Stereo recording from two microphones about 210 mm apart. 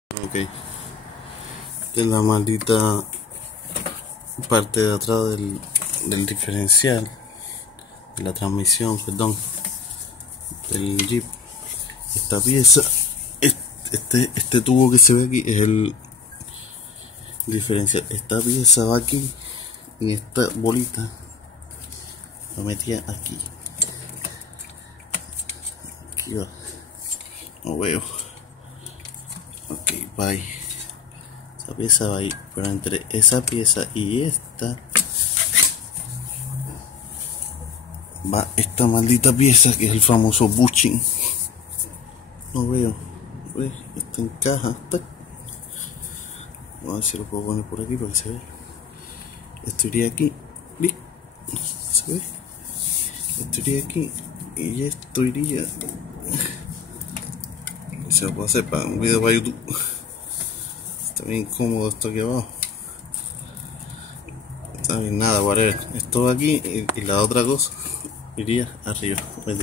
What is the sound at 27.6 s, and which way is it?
Speech, 30° left (ahead or behind).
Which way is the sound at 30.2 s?
35° left (ahead or behind).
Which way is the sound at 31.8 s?
20° left (ahead or behind).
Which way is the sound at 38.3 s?
30° left (ahead or behind).